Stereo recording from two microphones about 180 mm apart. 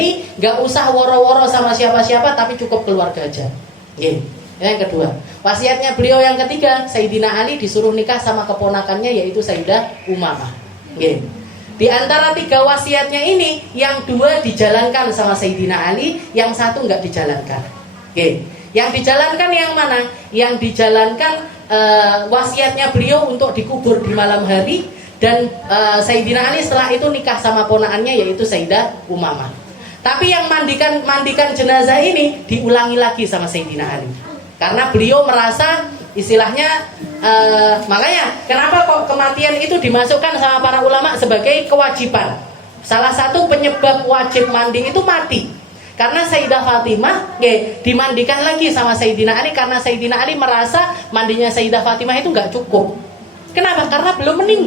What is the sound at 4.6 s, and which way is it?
A woman's voice, 50° left (ahead or behind).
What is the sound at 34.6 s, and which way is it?
A woman's voice, 50° left (ahead or behind).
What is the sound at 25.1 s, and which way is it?
A woman's voice, 50° left (ahead or behind).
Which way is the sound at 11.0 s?
50° left (ahead or behind).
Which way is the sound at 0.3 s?
50° left (ahead or behind).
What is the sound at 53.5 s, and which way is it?
Speech, 40° left (ahead or behind).